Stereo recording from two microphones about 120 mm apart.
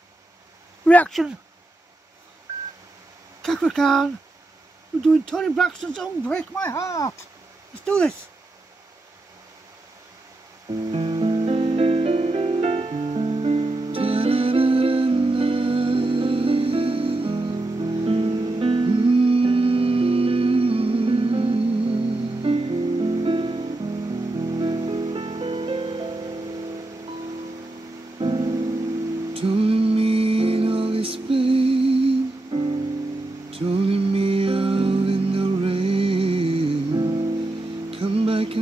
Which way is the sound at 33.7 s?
55° right (ahead or behind).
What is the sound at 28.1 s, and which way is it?
Music, 40° right (ahead or behind).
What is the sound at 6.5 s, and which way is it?
Speech, 25° left (ahead or behind).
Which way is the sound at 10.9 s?
45° right (ahead or behind).